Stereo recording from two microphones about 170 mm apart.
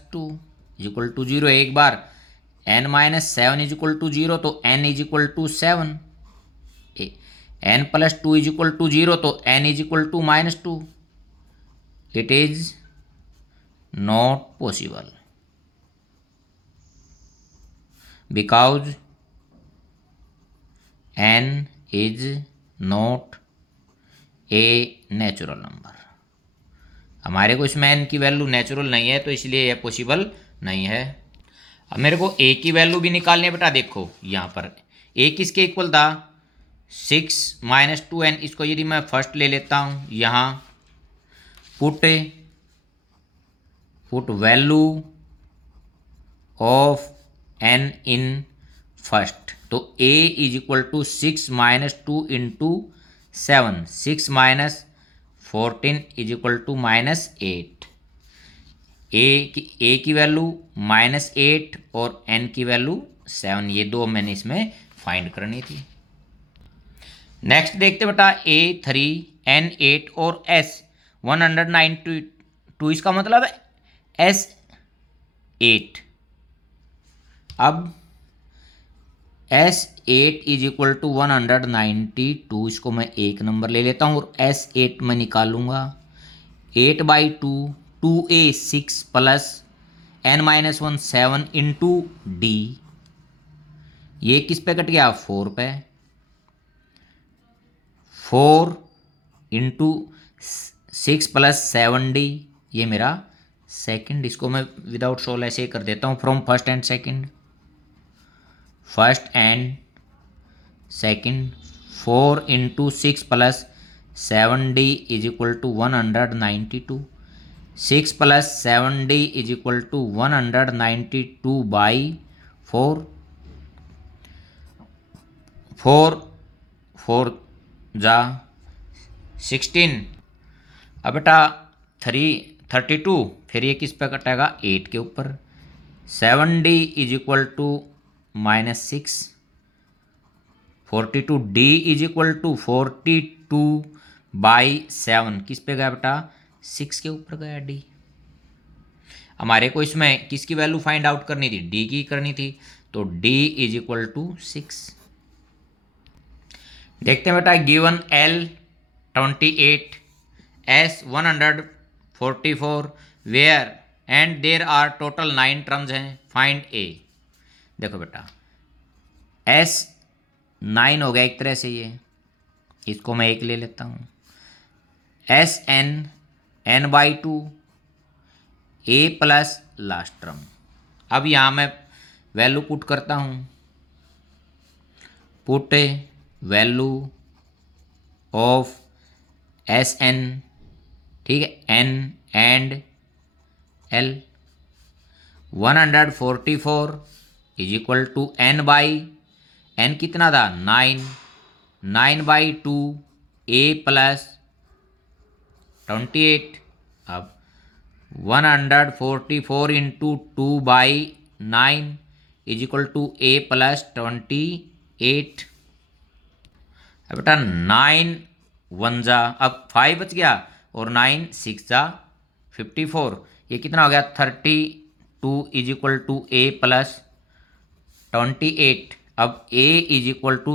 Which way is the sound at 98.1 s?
15° left (ahead or behind).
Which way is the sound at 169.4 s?
10° left (ahead or behind).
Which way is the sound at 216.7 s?
Centre (ahead or behind).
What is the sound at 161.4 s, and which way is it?
Speech, 5° left (ahead or behind).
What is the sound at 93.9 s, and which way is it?
Speech, 20° left (ahead or behind).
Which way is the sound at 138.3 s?
15° left (ahead or behind).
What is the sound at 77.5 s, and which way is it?
Speech, 15° left (ahead or behind).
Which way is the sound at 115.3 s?
20° left (ahead or behind).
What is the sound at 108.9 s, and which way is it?
Speech, 20° left (ahead or behind).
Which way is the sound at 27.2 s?
15° left (ahead or behind).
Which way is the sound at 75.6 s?
5° right (ahead or behind).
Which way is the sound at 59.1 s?
10° left (ahead or behind).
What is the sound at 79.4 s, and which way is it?
Speech, 20° left (ahead or behind).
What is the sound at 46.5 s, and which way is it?
Speech, 15° left (ahead or behind).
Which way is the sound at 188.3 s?
15° left (ahead or behind).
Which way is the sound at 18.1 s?
15° left (ahead or behind).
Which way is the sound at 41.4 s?
15° left (ahead or behind).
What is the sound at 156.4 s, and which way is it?
Speech, 5° left (ahead or behind).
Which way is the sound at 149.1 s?
Centre (ahead or behind).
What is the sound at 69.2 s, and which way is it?
A man's voice, centre (ahead or behind).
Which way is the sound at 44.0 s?
15° left (ahead or behind).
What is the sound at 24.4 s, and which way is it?
Speech, 15° left (ahead or behind).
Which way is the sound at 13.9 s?
10° left (ahead or behind).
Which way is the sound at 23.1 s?
10° left (ahead or behind).